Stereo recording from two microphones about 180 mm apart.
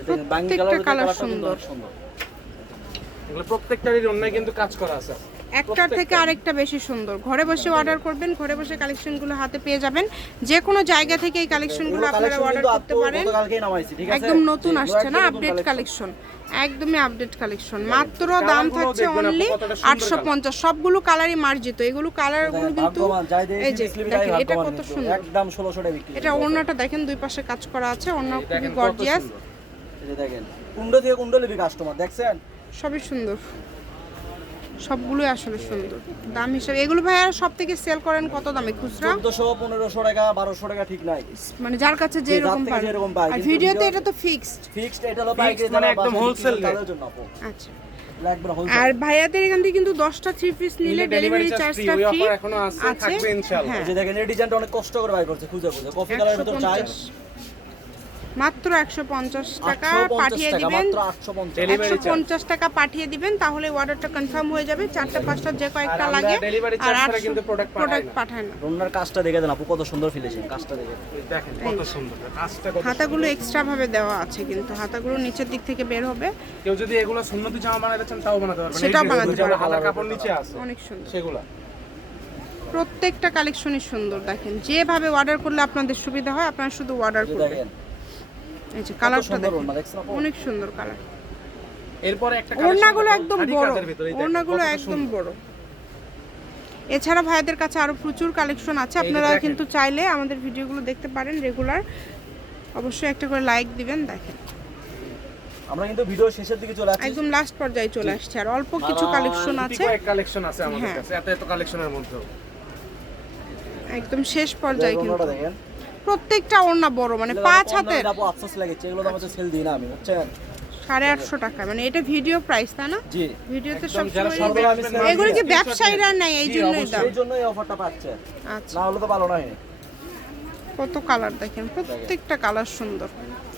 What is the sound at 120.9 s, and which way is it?
Speech, 5° right (ahead or behind).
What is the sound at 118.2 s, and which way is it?
Speech, 20° right (ahead or behind).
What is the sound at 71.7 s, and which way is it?
Speech, 5° left (ahead or behind).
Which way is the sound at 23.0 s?
25° right (ahead or behind).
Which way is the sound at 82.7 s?
5° right (ahead or behind).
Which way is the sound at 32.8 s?
Centre (ahead or behind).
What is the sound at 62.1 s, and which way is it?
Speech, 5° right (ahead or behind).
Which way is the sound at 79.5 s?
10° left (ahead or behind).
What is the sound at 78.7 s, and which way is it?
Speech, centre (ahead or behind).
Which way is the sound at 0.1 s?
5° right (ahead or behind).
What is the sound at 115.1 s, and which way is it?
Speech, 20° right (ahead or behind).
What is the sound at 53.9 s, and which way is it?
Speech, 15° right (ahead or behind).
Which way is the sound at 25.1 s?
15° right (ahead or behind).